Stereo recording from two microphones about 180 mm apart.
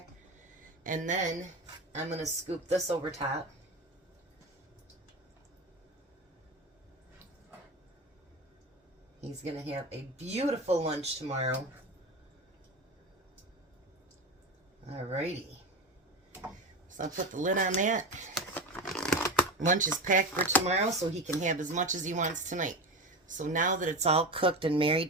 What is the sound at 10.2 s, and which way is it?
Speech, 35° right (ahead or behind).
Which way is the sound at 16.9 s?
45° right (ahead or behind).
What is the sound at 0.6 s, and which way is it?
A woman's voice, 45° right (ahead or behind).